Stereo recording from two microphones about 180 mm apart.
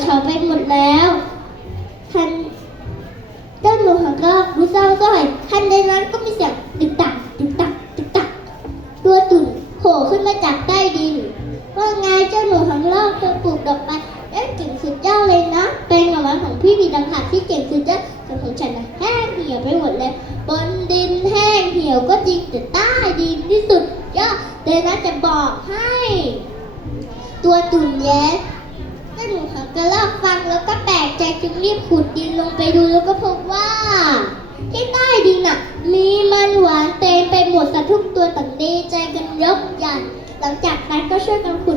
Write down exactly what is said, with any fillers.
เขาไปหมดแล้วท่านได้โมหักก็รู้เศร้าส้อยทันใดนั้นก็มีเสียงตึกตักตึกตักตึกตักตัวตุ่นโผล่ขึ้นมาจากใต้ดินว่าไงเจ้าหนูหักลอกเธอปลูกดอกไม้ได้เก่งสุดยอดเลยนะเป็นหน่อไม้ของพี่มีดังหากที่เก่งสุดยอดแต่ของฉันนะแห้งเหี่ยวไปหมดเลยบนดินแห้งเหี่ยวก็จริงแต่ใต้ดินที่สุดยอดแต่น่าจะบอกให้ตัวตุ่นแย้เจ้าหนูหักกระลอกฟังแล้วก็แปลกใจจึงรีบขุดดินลงไปดูแล้วก็พบว่าที่ใต้ดินน่ะมีมันหวานเต็มไปหมดสัตว์ทุกตัวต่างดีใจกันยกใหญ่หลังจากนั้นก็ช่วยกันขุด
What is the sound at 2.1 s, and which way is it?
A child's voice, 25° right (ahead or behind).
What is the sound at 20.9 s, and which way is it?
Child singing, 25° right (ahead or behind).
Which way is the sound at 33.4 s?
25° right (ahead or behind).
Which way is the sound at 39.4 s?
25° right (ahead or behind).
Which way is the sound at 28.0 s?
25° right (ahead or behind).